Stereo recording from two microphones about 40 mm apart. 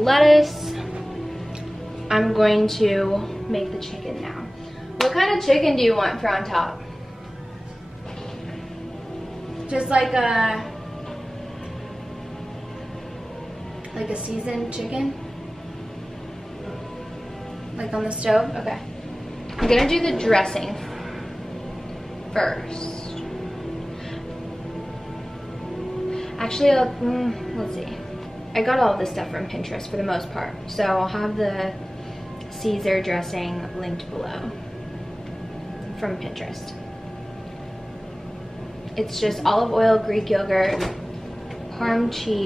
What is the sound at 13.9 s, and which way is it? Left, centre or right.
A woman's voice, right.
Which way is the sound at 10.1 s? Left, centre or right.
Centre.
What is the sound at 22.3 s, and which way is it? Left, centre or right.
Speech, centre.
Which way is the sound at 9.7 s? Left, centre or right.
Right.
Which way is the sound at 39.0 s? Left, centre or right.
Centre.